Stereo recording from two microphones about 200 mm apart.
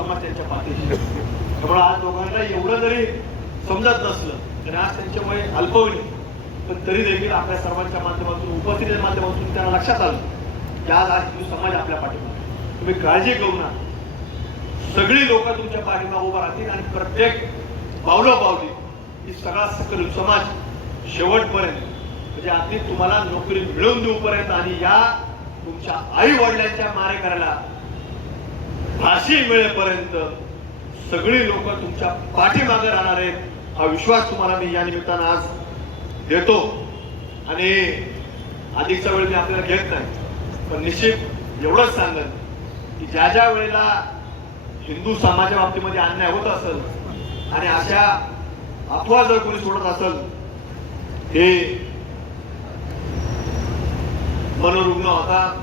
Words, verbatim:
त्यांच्या पाठीशी. त्यामुळे आज दोघांना एवढं जरी समजत नसलं तरी आज त्यांच्यामुळे अल्पवणी पण तरी देखील आपल्या सर्वांच्या माध्यमातून उपस्थितीच्या माध्यमातून त्यांना लक्षात आलं की आज आज हिंदू समाज आपल्या पाठीमागे. तुम्ही काळजी करू नका, सगळी लोक तुमच्या पाठीमागे उभा राहतील आणि प्रत्येक पावलं पावली ही सगळा सकल समाज शेवटपर्यंत म्हणजे अगदी तुम्हाला नोकरी मिळवून देऊपर्यंत आणि या तुमच्या आई वडिलांच्या मारेकऱ्याला फाशी मिळेपर्यंत सगळी लोक तुमच्या पाठीमागे राहणार आहेत हा विश्वास तुम्हाला मी या निमित्तानं आज देतो. आणि अधिकचा वेळ मी आपल्याला घेत नाही पण निश्चित एवढंच सांगेन की ज्या ज्या वेळेला हिंदू समाजा बाबतीमध्ये अन्याय होत असेल आणि अशा अफवा जर कोणी सोडत असेल हे मनोरुग्ण होता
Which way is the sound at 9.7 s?
40° left (ahead or behind).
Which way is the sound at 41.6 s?
40° left (ahead or behind).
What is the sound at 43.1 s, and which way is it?
A man's voice, 35° left (ahead or behind).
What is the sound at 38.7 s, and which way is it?
A man's voice, 40° left (ahead or behind).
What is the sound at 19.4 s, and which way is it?
Speech, 40° left (ahead or behind).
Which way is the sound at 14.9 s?
40° left (ahead or behind).